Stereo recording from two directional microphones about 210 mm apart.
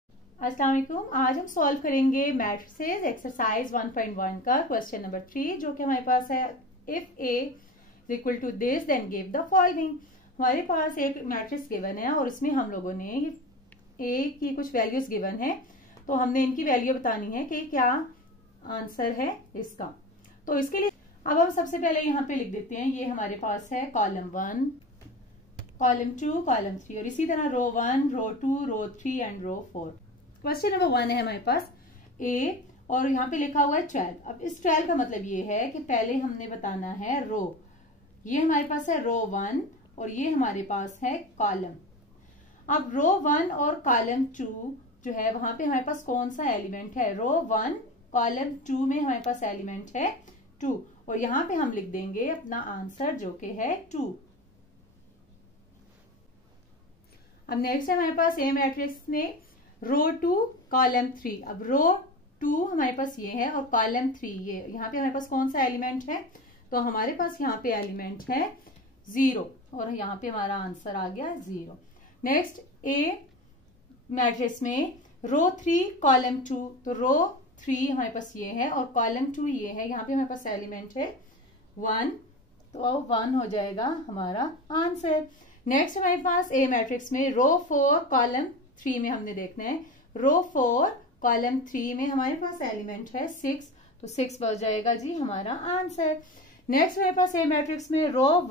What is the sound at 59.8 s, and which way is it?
A woman's voice, 45° left (ahead or behind).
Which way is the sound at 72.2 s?
40° left (ahead or behind).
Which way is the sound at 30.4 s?
50° left (ahead or behind).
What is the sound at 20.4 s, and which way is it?
A woman's voice, 40° left (ahead or behind).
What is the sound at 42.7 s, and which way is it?
A woman's voice, 35° left (ahead or behind).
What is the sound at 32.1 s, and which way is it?
A woman's voice, 35° left (ahead or behind).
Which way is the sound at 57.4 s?
45° left (ahead or behind).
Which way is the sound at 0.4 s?
35° left (ahead or behind).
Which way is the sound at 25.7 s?
35° left (ahead or behind).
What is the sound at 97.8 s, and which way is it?
Speech, 15° left (ahead or behind).